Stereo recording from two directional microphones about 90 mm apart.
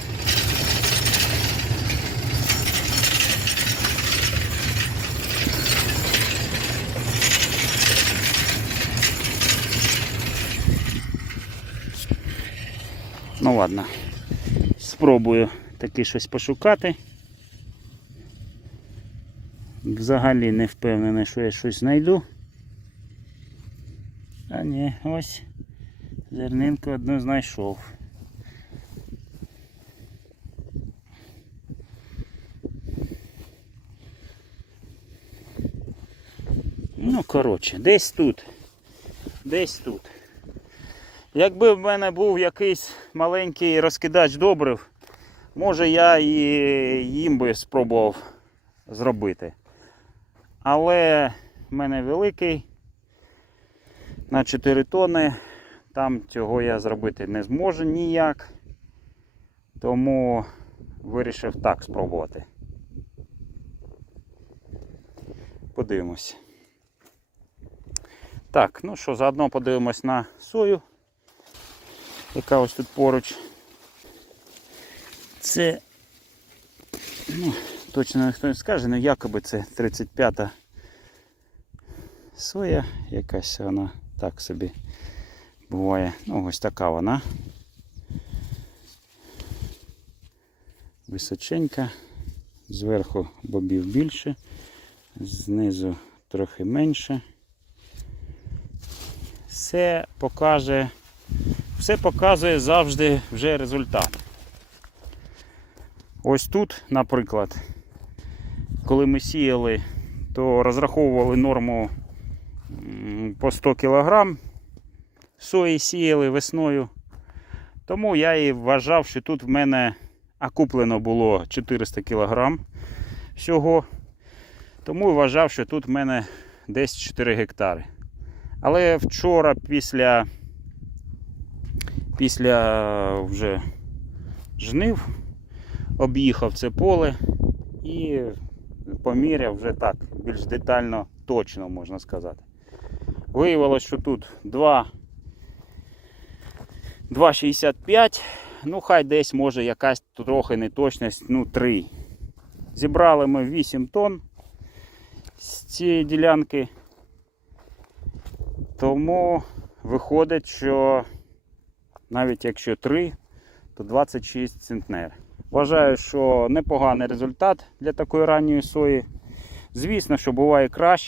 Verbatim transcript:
Ну ладно, спробую таки щось пошукати. Взагалі не впевнений, що я щось знайду. А ні, ось зернинку одну знайшов. Ну, коротше, десь тут. Десь тут. Якби в мене був якийсь маленький розкидач добрив, може я і їм би спробував зробити. Але в мене великий, на чотири тонни, там цього я зробити не зможу ніяк. Тому вирішив так спробувати. Подивимось. Так, ну що, заодно подивимось на сою, яка ось тут поруч. Це, ну, точно ніхто не скаже, але якоби це тридцять п'ята соя, якась вона так собі буває. Ну, ось така вона. Височенька, зверху бобів більше, знизу трохи менше. Все покаже, все показує завжди вже результат. Ось тут, наприклад, коли ми сіяли, то розраховували норму по сто кілограм сої сіяли весною. Тому я і вважав, що тут в мене окуплено було чотириста кілограм всього. Тому вважав, що тут в мене десь чотири гектари. Але вчора після, після вже жнив об'їхав це поле і поміряв вже так, більш детально, точно можна сказати. Виявилось, що тут два шістдесят п'ять, ну хай десь може якась трохи неточність, ну три. Зібрали ми вісім тонн з цієї ділянки. Тому виходить, що навіть якщо три, то двадцять шість центнер. Вважаю, що непоганий результат для такої ранньої сої. Звісно, що буває краще.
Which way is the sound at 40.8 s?
50° left (ahead or behind).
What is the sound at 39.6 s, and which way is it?
Speech, 5° right (ahead or behind).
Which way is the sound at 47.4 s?
60° left (ahead or behind).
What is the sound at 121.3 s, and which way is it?
Speech, 65° left (ahead or behind).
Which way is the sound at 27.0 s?
30° left (ahead or behind).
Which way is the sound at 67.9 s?
10° left (ahead or behind).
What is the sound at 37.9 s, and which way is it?
Speech, 35° left (ahead or behind).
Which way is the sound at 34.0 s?
60° left (ahead or behind).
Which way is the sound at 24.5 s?
40° left (ahead or behind).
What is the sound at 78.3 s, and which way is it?
Speech, 55° left (ahead or behind).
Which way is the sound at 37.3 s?
65° left (ahead or behind).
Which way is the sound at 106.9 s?
25° left (ahead or behind).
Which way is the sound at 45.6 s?
50° left (ahead or behind).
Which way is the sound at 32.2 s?
45° left (ahead or behind).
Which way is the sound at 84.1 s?
40° left (ahead or behind).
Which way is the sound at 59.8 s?
10° left (ahead or behind).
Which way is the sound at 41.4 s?
80° left.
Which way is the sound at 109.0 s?
50° left (ahead or behind).